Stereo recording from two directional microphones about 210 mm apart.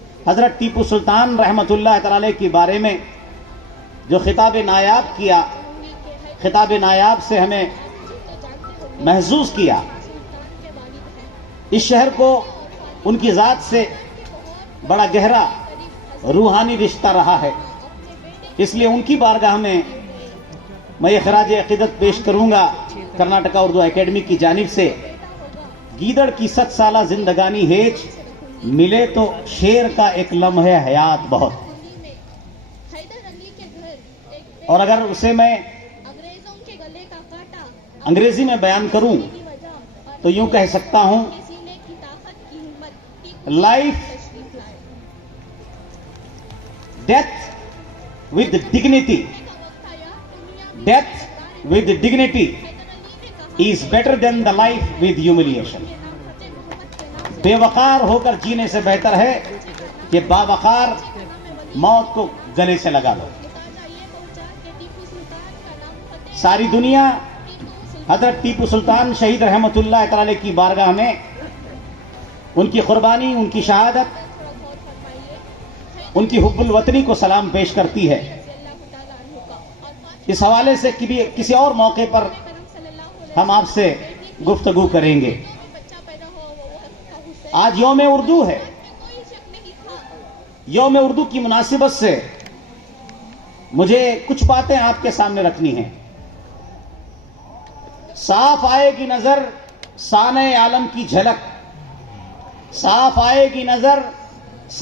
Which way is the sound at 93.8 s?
35° left (ahead or behind).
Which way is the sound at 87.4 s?
35° left (ahead or behind).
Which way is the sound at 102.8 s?
35° left (ahead or behind).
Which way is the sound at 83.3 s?
35° left (ahead or behind).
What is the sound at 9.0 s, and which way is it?
A man's voice, 35° left (ahead or behind).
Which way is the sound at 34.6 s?
35° left (ahead or behind).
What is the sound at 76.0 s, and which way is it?
Speech, 30° left (ahead or behind).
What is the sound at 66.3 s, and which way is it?
Speech, 35° left (ahead or behind).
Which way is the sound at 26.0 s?
35° left (ahead or behind).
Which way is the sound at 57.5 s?
35° left (ahead or behind).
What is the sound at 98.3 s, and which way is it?
A man's voice, 35° left (ahead or behind).